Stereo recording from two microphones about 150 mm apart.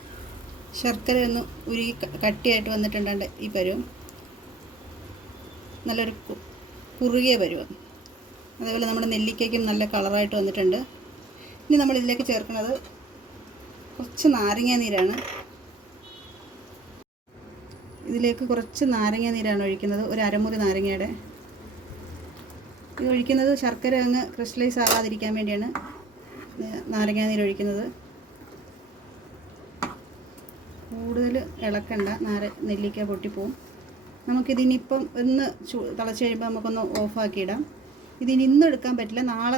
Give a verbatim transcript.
ശർക്കര ഒന്ന് ഉരുകി കട്ടിയായിട്ട് വന്നിട്ടുണ്ടാണ്ട് ഈ പരുവം നല്ലൊരു കുറുകിയ പരുവം. അതേപോലെ നമ്മുടെ നെല്ലിക്കയ്ക്കും നല്ല കളറായിട്ട് വന്നിട്ടുണ്ട്. ഇനി നമ്മൾ ഇതിലേക്ക് ചേർക്കുന്നത് കുറച്ച് നാരങ്ങ നീരാണ്. ഇതിലേക്ക് കുറച്ച് നാരങ്ങ നീരാണ് ഒഴിക്കുന്നത്, ഒരു അരമുറി നാരങ്ങയുടെ. ഇത് ഒഴിക്കുന്നത് ശർക്കര അങ്ങ് ക്രിസ്റ്റലൈസ് ആകാതിരിക്കാൻ വേണ്ടിയാണ് നാരങ്ങ നീര് ഒഴിക്കുന്നത്. കൂടുതൽ ഇളക്കണ്ട, നാര നെല്ലിക്ക പൊട്ടിപ്പോവും. നമുക്കിതിനിപ്പം ഒന്ന് ചൂ തിളച്ച് കഴിയുമ്പോൾ നമുക്കൊന്ന് ഓഫാക്കിയിടാം. ഇതിന് ഇന്ന് എടുക്കാൻ പറ്റില്ല, നാളെ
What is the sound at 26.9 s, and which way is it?
Speech, 65° right (ahead or behind).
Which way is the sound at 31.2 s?
75° right (ahead or behind).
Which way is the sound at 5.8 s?
55° right (ahead or behind).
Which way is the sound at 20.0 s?
65° right (ahead or behind).